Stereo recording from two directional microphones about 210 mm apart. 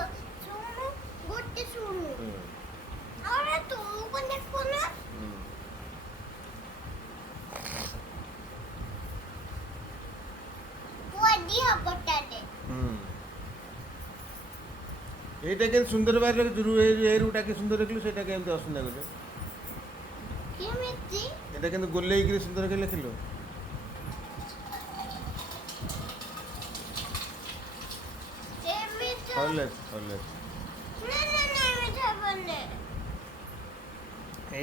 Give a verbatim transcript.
చూడు గుట్టి చూడు అరే తూ కొంచెం కొను వడి హబొట్టాడే এইটাকে সুন্দর বাইরে জুরু এই রুটাকে সুন্দর রাখলে সেটা কেমতে অসুবিধা করে কেমিতি এটা কিন্তু গোলেই গিয়ে সুন্দর করে লিখলো কেমিতি হলে হলে না না না আমি যাবলে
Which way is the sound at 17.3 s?
10° right (ahead or behind).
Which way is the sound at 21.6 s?
10° right (ahead or behind).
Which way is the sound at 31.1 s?
20° left (ahead or behind).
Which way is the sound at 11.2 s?
20° left (ahead or behind).